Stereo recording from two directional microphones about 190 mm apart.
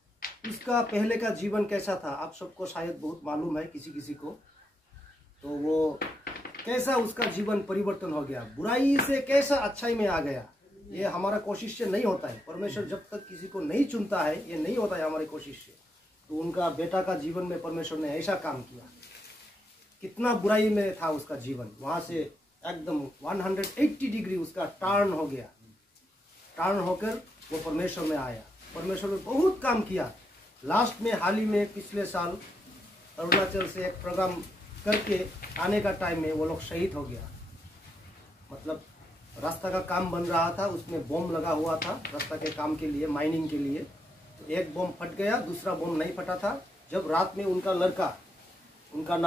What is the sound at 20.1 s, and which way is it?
Speech, 10° left (ahead or behind).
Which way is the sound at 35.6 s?
5° left (ahead or behind).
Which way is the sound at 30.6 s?
10° left (ahead or behind).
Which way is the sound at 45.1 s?
10° left (ahead or behind).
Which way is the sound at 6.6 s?
10° left (ahead or behind).